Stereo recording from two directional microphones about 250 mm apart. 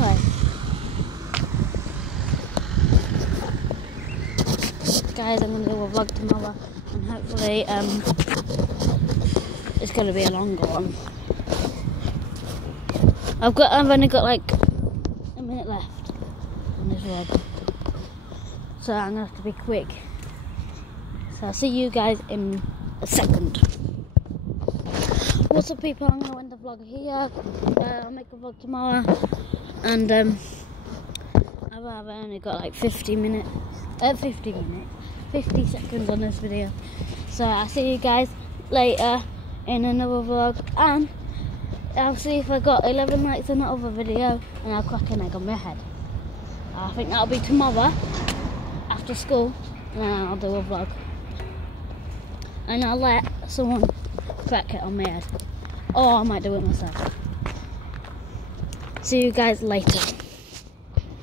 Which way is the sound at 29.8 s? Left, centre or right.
Left.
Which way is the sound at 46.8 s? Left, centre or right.
Centre.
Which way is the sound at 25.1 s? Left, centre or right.
Centre.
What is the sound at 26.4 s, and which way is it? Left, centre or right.
A woman's voice, centre.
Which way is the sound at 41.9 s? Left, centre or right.
Left.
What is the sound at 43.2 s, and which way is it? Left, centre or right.
A woman's voice, left.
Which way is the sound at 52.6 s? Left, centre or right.
Left.